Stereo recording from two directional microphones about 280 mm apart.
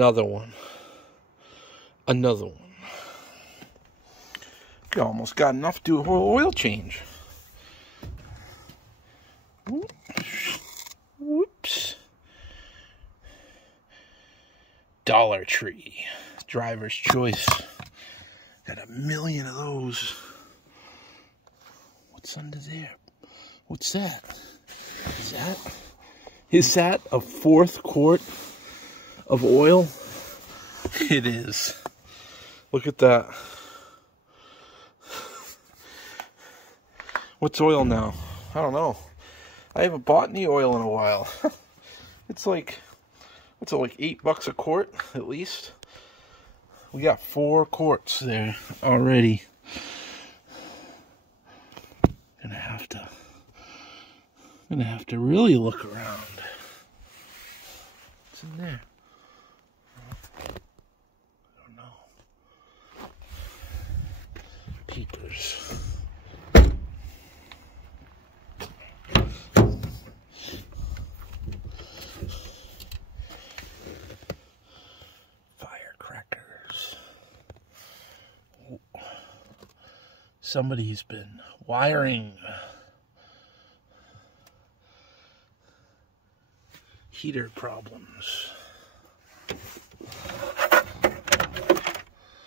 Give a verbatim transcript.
Another one. Another one. You almost got enough to do a whole oil change. Whoops. Dollar Tree. Driver's Choice. Got a million of those. What's under there? What's that? Is that? Is that a fourth quart of oil? It is. Look at that. What's oil now? I don't know. I haven't bought any oil in a while. It's like, what's it, like eight bucks a quart at least? We got four quarts there already. Gonna have to, gonna have to really look around. What's in there? I don't know. Peepers. Somebody's been wiring heater problems.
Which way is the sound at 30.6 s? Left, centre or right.
Centre.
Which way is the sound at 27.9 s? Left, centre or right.
Centre.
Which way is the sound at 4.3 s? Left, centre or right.
Centre.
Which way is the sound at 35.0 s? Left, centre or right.
Centre.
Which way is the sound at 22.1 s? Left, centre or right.
Centre.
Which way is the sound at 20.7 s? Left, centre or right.
Centre.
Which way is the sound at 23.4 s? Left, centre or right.
Centre.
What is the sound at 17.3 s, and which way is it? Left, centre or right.
Speech, left.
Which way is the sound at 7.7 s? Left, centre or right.
Centre.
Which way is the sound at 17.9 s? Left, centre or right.
Centre.